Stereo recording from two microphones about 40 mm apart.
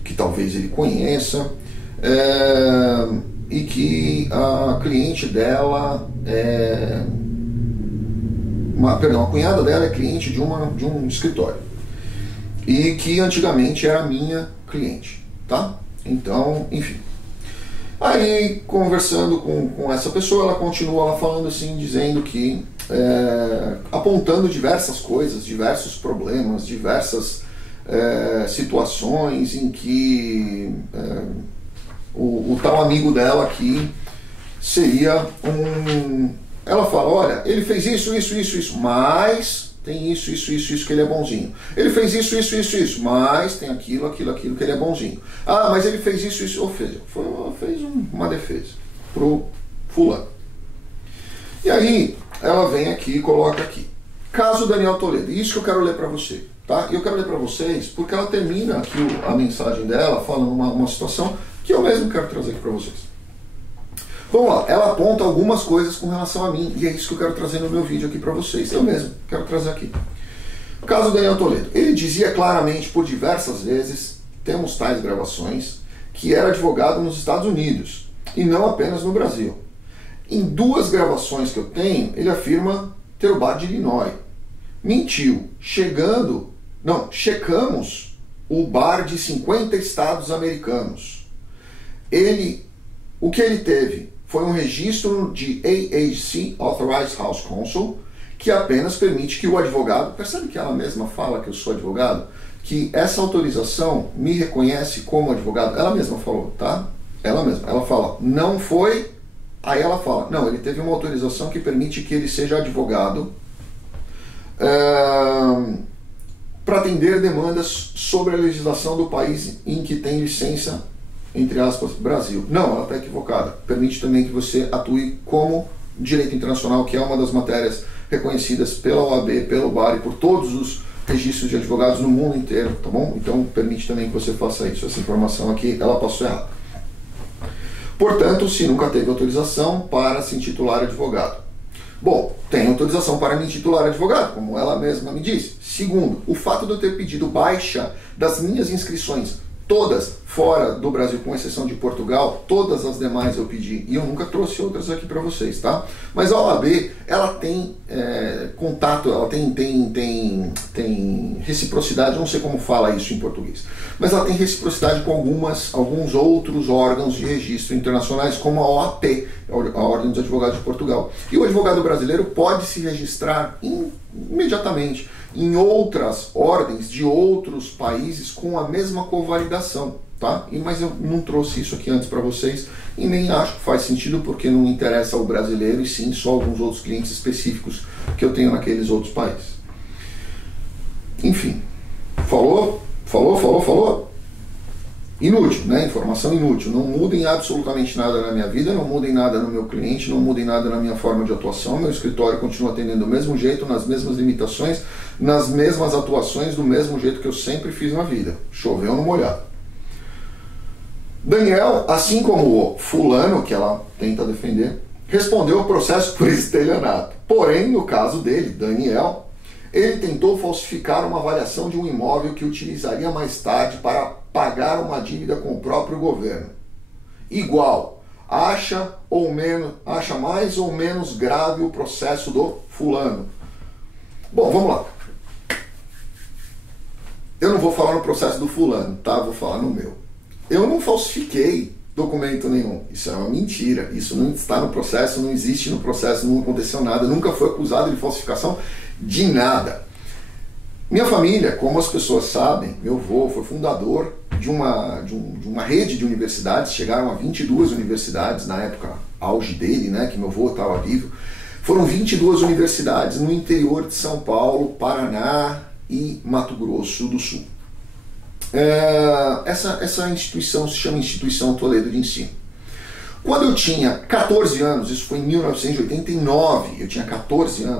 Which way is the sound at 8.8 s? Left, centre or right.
Right.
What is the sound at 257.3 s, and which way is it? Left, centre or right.
Speech, right.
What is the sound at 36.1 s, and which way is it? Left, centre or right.
Speech, right.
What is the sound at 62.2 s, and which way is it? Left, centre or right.
A man's voice, right.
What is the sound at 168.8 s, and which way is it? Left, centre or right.
Speech, centre.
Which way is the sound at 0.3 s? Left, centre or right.
Centre.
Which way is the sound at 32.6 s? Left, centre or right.
Right.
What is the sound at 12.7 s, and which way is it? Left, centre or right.
Speech, centre.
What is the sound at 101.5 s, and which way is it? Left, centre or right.
Speech, right.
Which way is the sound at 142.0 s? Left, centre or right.
Right.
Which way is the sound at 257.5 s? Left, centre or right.
Centre.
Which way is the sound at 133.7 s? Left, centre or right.
Right.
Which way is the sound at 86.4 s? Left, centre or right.
Right.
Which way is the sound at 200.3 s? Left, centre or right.
Right.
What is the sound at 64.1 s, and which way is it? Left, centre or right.
A man's voice, right.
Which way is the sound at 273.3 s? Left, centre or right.
Right.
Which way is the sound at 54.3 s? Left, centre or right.
Right.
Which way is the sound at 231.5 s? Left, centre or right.
Right.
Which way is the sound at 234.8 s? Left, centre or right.
Centre.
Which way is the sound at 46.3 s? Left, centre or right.
Right.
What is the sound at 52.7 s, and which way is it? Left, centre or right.
A man's voice, right.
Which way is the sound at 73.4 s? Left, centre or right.
Right.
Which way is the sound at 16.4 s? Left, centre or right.
Right.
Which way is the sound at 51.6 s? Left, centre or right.
Right.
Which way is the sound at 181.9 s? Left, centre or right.
Centre.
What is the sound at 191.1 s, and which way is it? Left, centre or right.
Speech, right.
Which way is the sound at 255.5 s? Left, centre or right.
Right.